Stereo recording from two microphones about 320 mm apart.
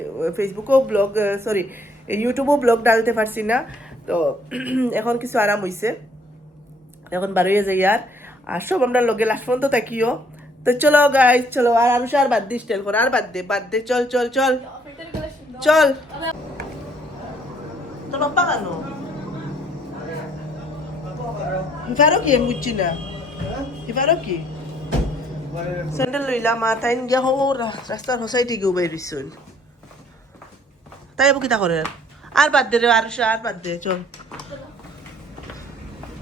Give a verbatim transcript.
ফেসবুকেও blog sorry ইউটিউবেও blog ডালতে পারছি না। তো এখন কিছু আরাম হয়েছে, এখন বারোই যাই আর আর সব আমরা লগে লাস্ট পর্যন্ত থাকিও। তো চলো গাইজ চলো, আর আরো আর বাদ দিস টেল করে আর বাদ দে বাদ দে চল চল চল চল। তো বাপ্পা কেন হিফারও কি আমি বুঝছি না, হিফারও কি স্যান্ডেল লইলাম আর তাই গিয়া হো রাস্তার সোসাইটি গিয়ে বাইরিছুন, তাই কিতা করে আর বাদ দে রে আর আর বাদ দে চল।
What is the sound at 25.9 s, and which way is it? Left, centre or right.
Speech, centre.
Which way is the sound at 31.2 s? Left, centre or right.
Centre.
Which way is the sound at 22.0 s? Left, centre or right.
Left.